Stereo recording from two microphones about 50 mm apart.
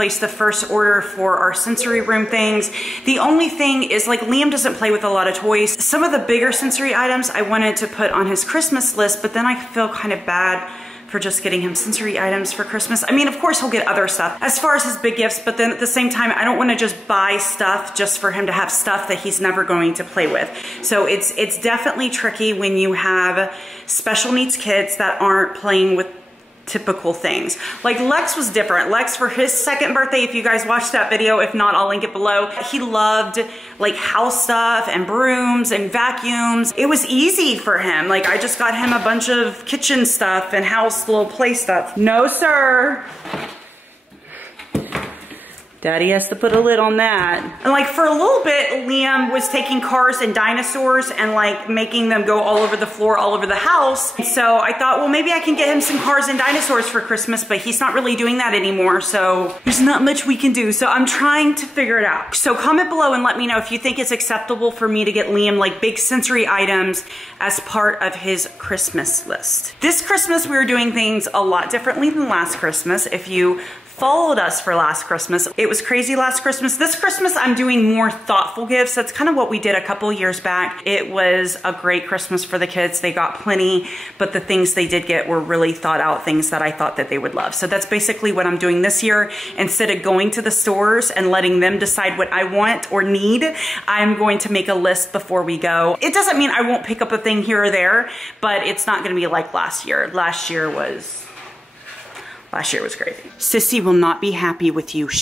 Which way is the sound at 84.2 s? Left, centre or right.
Centre.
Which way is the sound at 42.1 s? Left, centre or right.
Right.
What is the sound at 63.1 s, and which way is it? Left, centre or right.
Speech, centre.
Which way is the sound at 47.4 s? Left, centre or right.
Centre.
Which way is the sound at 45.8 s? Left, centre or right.
Right.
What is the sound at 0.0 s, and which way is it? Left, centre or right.
A woman's voice, centre.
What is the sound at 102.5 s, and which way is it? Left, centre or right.
Speech, centre.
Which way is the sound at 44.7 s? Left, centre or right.
Centre.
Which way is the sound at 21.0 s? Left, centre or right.
Centre.